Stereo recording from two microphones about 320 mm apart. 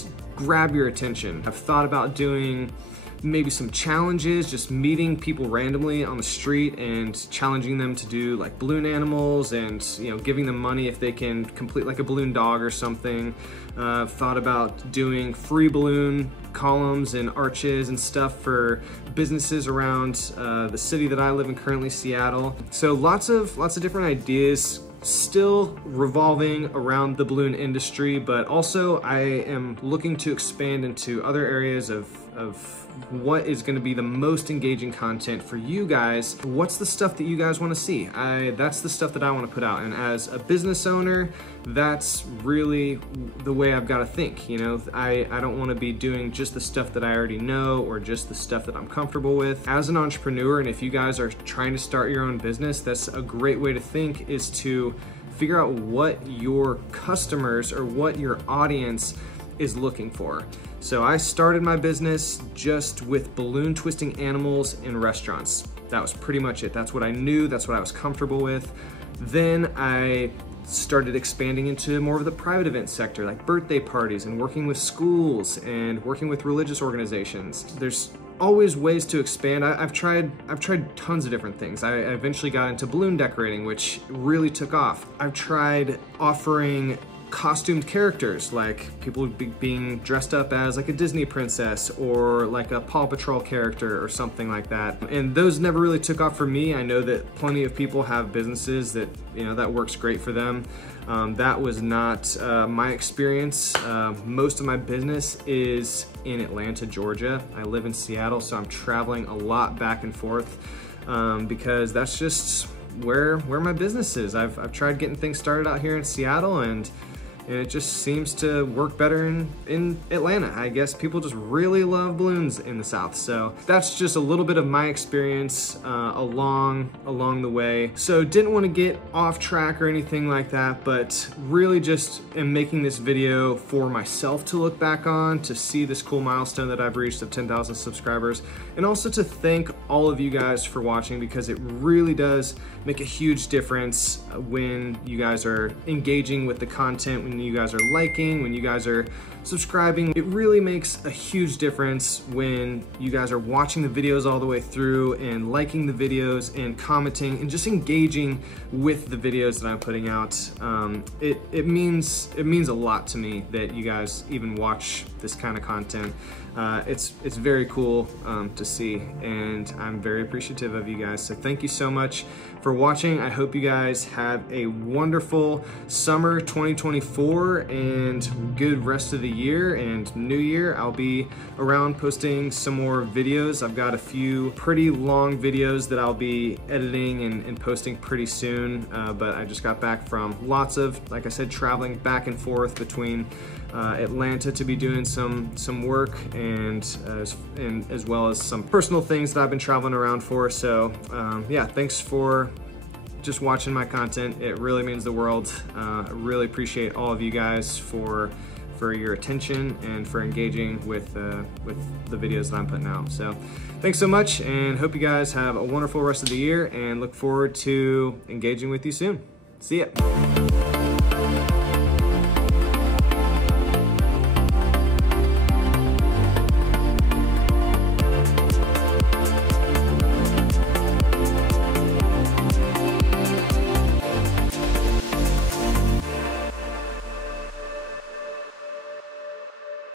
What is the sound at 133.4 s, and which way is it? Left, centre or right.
Speech, right.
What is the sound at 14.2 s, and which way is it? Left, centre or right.
Speech, right.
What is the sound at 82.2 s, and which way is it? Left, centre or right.
Speech, centre.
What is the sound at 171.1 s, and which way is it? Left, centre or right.
Speech, centre.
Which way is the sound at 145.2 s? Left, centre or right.
Right.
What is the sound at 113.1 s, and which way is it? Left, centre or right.
Speech, right.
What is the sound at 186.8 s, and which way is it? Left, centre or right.
Speech, centre.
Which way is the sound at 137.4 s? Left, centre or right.
Right.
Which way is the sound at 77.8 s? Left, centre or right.
Centre.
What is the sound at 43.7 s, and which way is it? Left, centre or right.
Speech, right.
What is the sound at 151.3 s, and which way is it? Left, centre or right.
Speech, centre.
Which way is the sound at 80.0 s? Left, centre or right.
Right.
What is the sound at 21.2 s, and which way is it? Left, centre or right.
Speech, right.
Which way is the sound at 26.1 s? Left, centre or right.
Centre.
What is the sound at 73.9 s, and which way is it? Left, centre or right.
Speech, right.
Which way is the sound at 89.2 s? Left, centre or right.
Centre.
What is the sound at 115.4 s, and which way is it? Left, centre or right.
Speech, right.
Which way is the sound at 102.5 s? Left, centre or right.
Right.